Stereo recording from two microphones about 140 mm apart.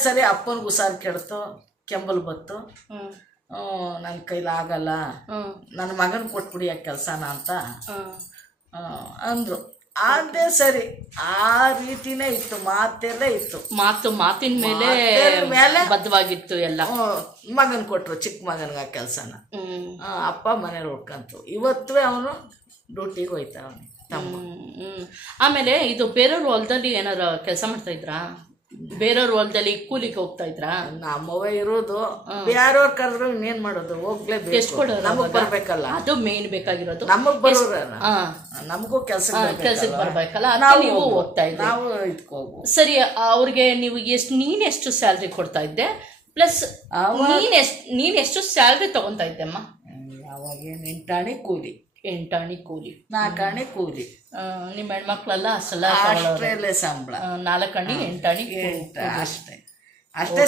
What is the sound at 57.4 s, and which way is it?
A woman's voice, 15° right (ahead or behind).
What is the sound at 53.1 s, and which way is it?
Speech, 15° left (ahead or behind).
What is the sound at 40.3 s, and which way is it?
A woman's voice, 15° right (ahead or behind).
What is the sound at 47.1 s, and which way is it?
A woman's voice, 10° right (ahead or behind).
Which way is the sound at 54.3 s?
15° right (ahead or behind).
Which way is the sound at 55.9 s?
20° left (ahead or behind).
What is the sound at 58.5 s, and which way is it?
Speech, 20° left (ahead or behind).